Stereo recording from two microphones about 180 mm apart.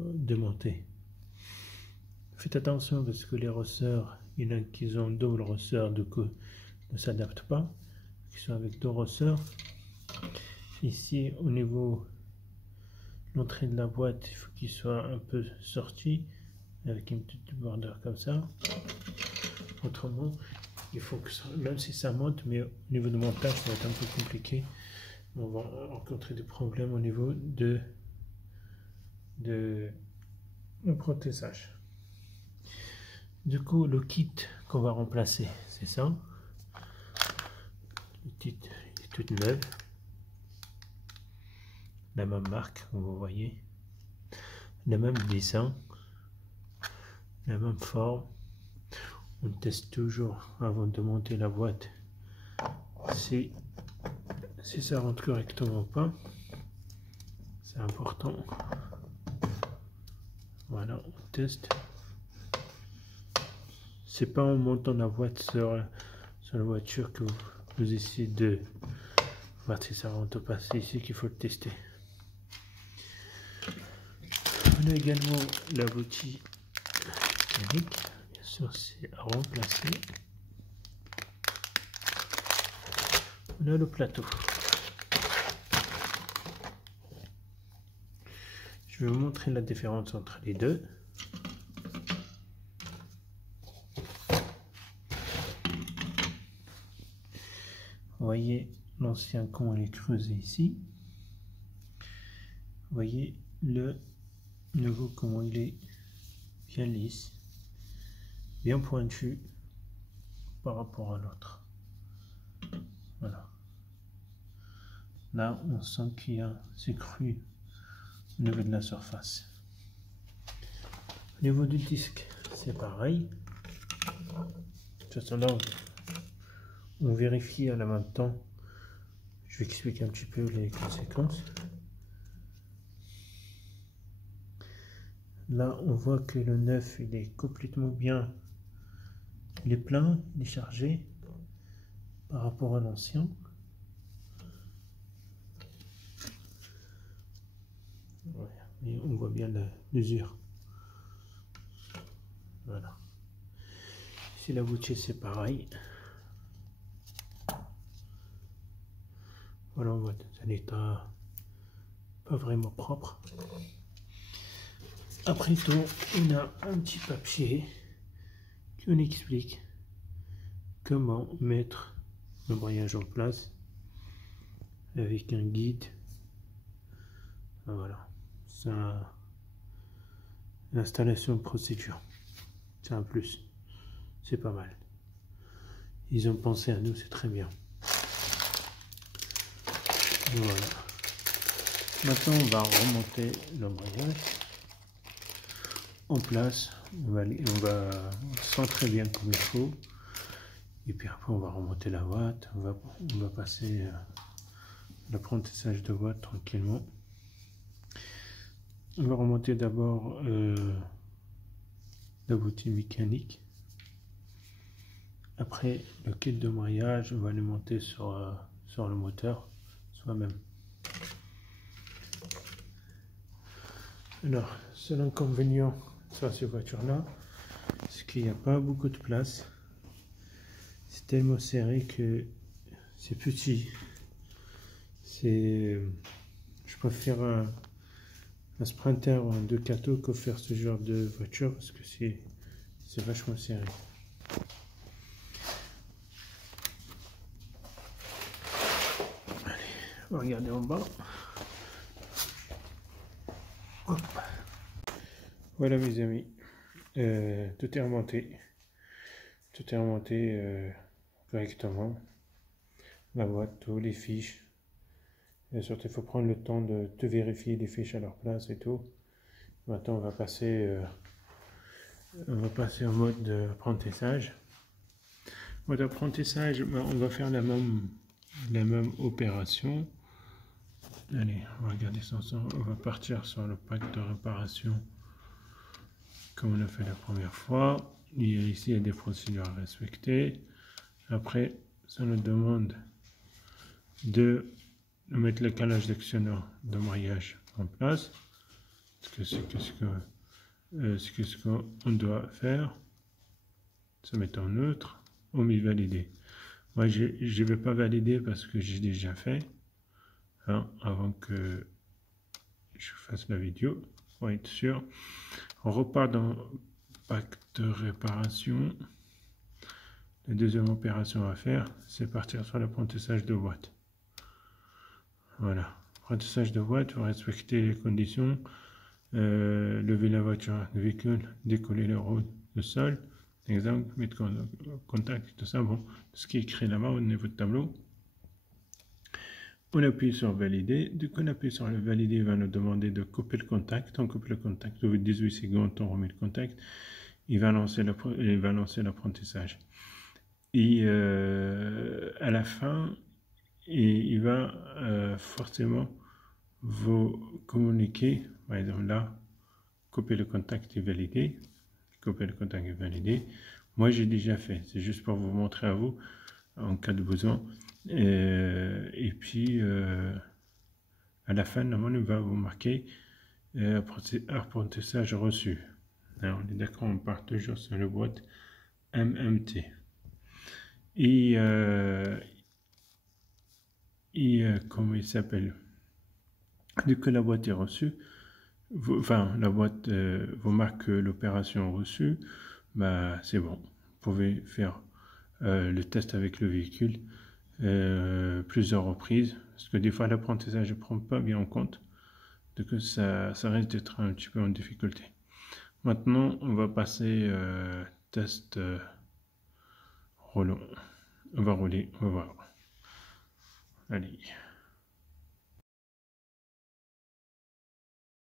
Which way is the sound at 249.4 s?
10° left (ahead or behind).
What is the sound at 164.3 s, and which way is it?
Snort, 25° left (ahead or behind).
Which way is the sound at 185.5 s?
15° left (ahead or behind).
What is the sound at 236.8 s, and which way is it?
Speech, 25° left (ahead or behind).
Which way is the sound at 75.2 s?
25° left (ahead or behind).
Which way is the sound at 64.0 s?
5° left (ahead or behind).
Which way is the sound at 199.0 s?
55° left (ahead or behind).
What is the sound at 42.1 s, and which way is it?
Speech, centre (ahead or behind).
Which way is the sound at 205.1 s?
5° left (ahead or behind).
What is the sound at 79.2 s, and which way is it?
Speech, 15° left (ahead or behind).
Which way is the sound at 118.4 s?
5° left (ahead or behind).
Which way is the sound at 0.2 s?
15° left (ahead or behind).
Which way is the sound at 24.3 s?
15° left (ahead or behind).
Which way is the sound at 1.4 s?
15° left (ahead or behind).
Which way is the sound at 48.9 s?
Centre (ahead or behind).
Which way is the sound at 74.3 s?
45° left (ahead or behind).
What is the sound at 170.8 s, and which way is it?
Speech, 10° left (ahead or behind).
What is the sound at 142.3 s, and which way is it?
Speech, 5° left (ahead or behind).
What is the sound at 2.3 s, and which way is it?
Speech, 15° left (ahead or behind).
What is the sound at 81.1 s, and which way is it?
Crumpling, 15° left (ahead or behind).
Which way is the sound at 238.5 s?
25° left (ahead or behind).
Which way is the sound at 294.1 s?
Centre (ahead or behind).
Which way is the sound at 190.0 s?
65° left (ahead or behind).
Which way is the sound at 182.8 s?
15° left (ahead or behind).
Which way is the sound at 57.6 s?
10° left (ahead or behind).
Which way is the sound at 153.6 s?
10° left (ahead or behind).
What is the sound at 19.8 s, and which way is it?
Speech, 5° left (ahead or behind).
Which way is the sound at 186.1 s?
20° left (ahead or behind).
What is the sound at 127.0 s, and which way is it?
Speech, 15° left (ahead or behind).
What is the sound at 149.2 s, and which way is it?
Speech, 15° left (ahead or behind).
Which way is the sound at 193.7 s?
45° left (ahead or behind).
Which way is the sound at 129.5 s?
15° left (ahead or behind).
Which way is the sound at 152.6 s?
10° left (ahead or behind).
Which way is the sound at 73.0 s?
15° left (ahead or behind).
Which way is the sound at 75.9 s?
10° left (ahead or behind).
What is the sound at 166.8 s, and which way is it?
Speech, 10° left (ahead or behind).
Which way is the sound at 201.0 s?
5° left (ahead or behind).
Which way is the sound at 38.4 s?
10° left (ahead or behind).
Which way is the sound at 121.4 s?
10° left (ahead or behind).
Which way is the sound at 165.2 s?
35° left (ahead or behind).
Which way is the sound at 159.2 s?
10° left (ahead or behind).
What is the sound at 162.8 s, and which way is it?
Speech, 15° left (ahead or behind).